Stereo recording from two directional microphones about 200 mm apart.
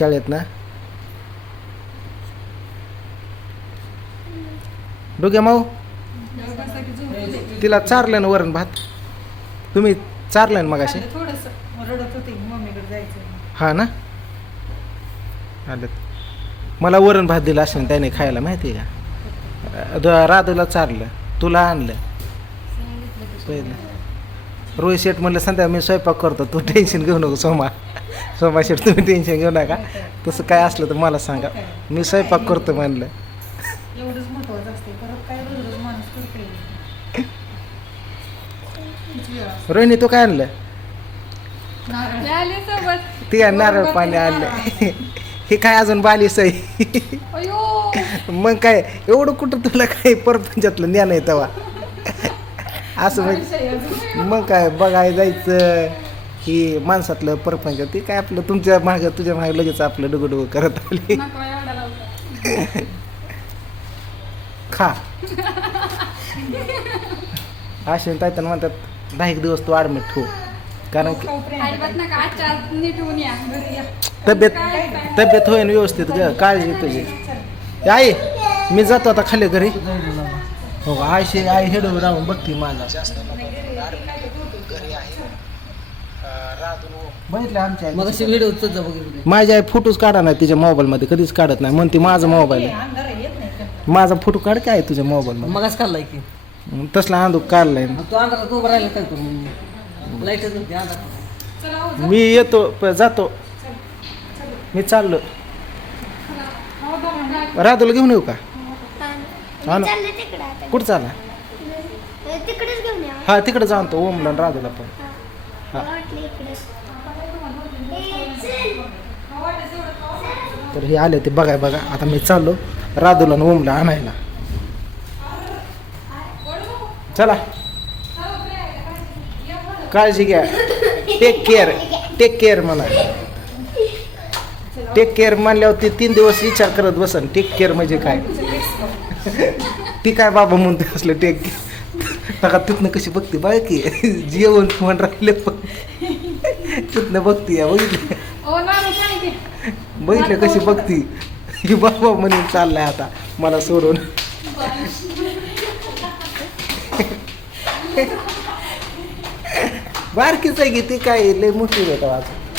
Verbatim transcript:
शाळेत ना डोक्या माऊ तिला चारलं ना वरण भात तुम्ही चारलं ना मगाशी हा ना आलं मला वरण भात दिला असेल त्याने खायला माहिती आहे का राधूला चारलं तुला आणलं पहिलं रोहित शेठ म्हणलं संध्या मी स्वयंपाक करतो तू टेन्शन घेऊ नको सोमा सोमा शेठ तुम्ही टेन्शन घेऊ नका तसं काय असलं तर मला सांगा मी स्वयंपाक करतो म्हणलं एवढंच महत्वाचं असते परत काय रोज माणूस करते रोहिणी तू काय आणलं ती नारळ पाणी आणलं हे काय अजून बालिश आहे मग काय एवढं कुठं तुला काय परपंचातलं ज्ञान आहे तेव्हा असं म्हणजे मग काय बघाय जायचं की माणसातलं परपंच ते काय आपलं तुमच्या मागं तुझ्या मागे लगेच आपलं डुगडुग करत आली खा असे तायताना म्हणतात दहा एक दिवस तू ॲडमिट ठेवू कारण की तब्येत तब्येत होईन व्यवस्थित ग काळजी तुझी आई मी जातो आता खाली घरी हो आयशी आई हेडो राहून बघते माझा माझी आई फोटोच काढा नाही तिच्या मोबाईल मध्ये कधीच काढत नाही म्हणते माझा मोबाईल आहे माझा फोटो काढ काय आहे तुझ्या मोबाईल मध्ये मगच काढलाय की तसला अंधूक काढलाय मी येतो जातो मी चाललो राधूला घेऊन येऊ का कुठं चाला हा तिकडे जाऊन तो ओमला राधूला पण हा तर हे आले ते बघाय बघा आता मी चाललो राधूला न ओमला आणायला चला काळजी घ्या टेक केअर टेक केअर म्हणा टेक केअर म्हणल्यावर ते तीन दिवस विचार करत बसन टेक केअर म्हणजे काय ती काय बाबा म्हणते असलं टेक केअर तिथनं कशी बघते बघ की जेवण फोन राहिले पण तिथनं बघते बघितलं बघितलं कशी बघती की बाबा म्हणून चाललाय आता मला सोडून बारकीच आहे की ती काय लय मोठी होता आज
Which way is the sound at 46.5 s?
Centre (ahead or behind).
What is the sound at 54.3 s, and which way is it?
Speech, 20° right (ahead or behind).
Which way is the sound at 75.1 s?
5° right (ahead or behind).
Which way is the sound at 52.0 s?
15° right (ahead or behind).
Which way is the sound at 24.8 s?
10° right (ahead or behind).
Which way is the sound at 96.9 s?
5° right (ahead or behind).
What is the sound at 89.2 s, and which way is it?
A man's voice, 25° left (ahead or behind).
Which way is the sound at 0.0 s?
10° left (ahead or behind).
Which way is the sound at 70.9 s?
10° right (ahead or behind).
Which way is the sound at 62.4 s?
15° right (ahead or behind).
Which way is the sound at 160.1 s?
5° right (ahead or behind).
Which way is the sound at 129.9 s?
5° right (ahead or behind).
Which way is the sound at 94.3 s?
5° right (ahead or behind).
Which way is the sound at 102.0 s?
Centre (ahead or behind).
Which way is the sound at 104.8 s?
10° right (ahead or behind).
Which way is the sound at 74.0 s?
15° left (ahead or behind).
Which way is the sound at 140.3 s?
Centre (ahead or behind).